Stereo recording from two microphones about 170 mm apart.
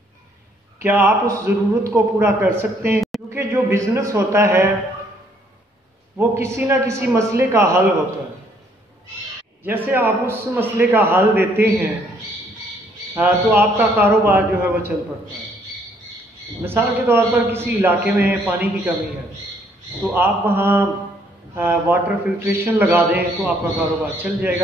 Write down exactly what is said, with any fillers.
क्या आप उस ज़रूरत को पूरा कर सकते हैं? क्योंकि जो बिज़नेस होता है वो किसी ना किसी मसले का हल होता है। जैसे आप उस मसले का हल देते हैं तो आपका कारोबार जो है वो चल पड़ता है। मिसाल के तौर पर किसी इलाके में पानी की कमी है तो आप वहाँ वाटर फिल्ट्रेशन लगा दें तो आपका कारोबार चल जाएगा।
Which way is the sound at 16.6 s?
15° right (ahead or behind).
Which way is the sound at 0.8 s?
10° right (ahead or behind).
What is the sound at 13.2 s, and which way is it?
A man's voice, 10° right (ahead or behind).